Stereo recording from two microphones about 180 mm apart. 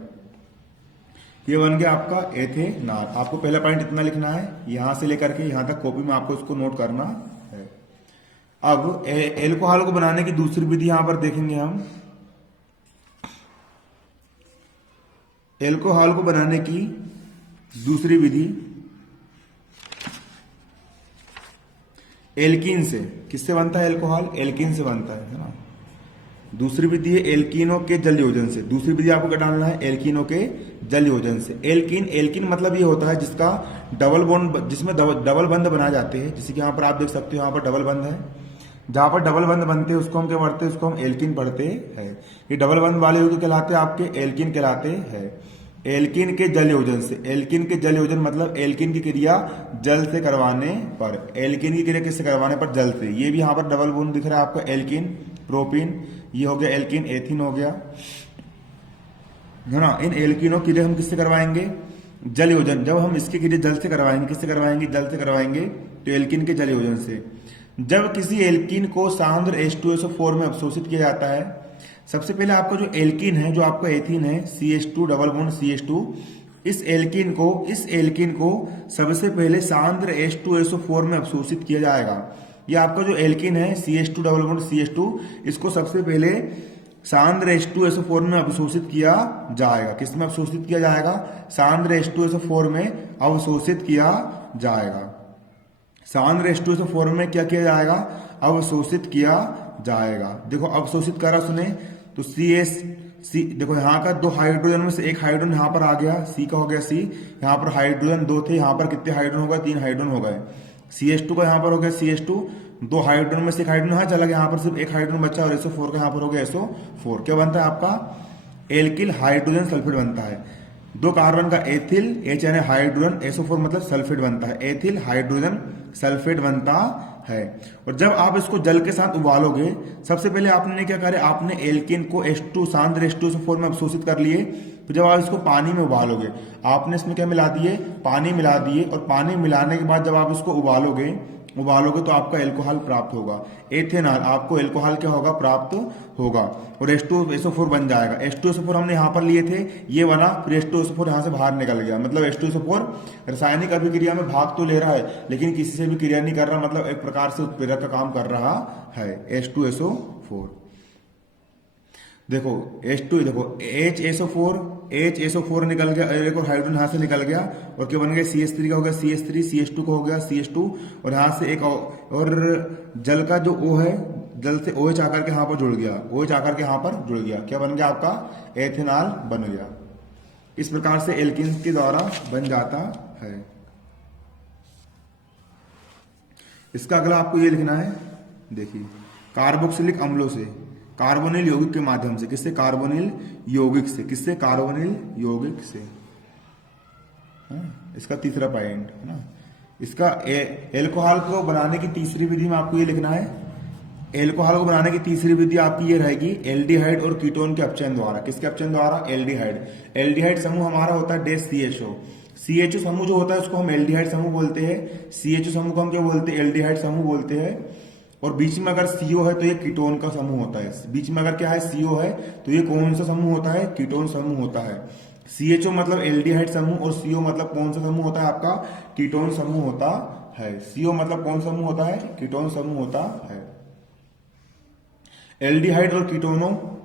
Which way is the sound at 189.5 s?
55° right (ahead or behind).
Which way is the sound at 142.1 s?
55° right (ahead or behind).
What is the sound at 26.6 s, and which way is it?
A man's voice, 50° right (ahead or behind).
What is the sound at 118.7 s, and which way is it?
A man's voice, 55° right (ahead or behind).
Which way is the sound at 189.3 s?
55° right (ahead or behind).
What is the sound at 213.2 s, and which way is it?
A man's voice, 50° right (ahead or behind).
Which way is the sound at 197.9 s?
50° right (ahead or behind).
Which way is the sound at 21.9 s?
50° right (ahead or behind).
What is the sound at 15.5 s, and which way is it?
A man's voice, 45° right (ahead or behind).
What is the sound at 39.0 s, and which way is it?
A man's voice, 15° right (ahead or behind).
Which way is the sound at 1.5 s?
50° right (ahead or behind).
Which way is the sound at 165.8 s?
55° right (ahead or behind).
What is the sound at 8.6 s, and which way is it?
A man's voice, 40° right (ahead or behind).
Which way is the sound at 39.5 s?
30° right (ahead or behind).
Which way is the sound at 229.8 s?
45° right (ahead or behind).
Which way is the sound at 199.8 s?
50° right (ahead or behind).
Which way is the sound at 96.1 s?
55° right (ahead or behind).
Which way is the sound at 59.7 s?
55° right (ahead or behind).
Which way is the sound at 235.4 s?
45° right (ahead or behind).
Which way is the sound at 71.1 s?
45° right (ahead or behind).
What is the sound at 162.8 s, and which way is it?
A man's voice, 50° right (ahead or behind).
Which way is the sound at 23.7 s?
40° right (ahead or behind).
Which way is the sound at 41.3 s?
35° right (ahead or behind).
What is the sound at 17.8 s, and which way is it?
A man's voice, 55° right (ahead or behind).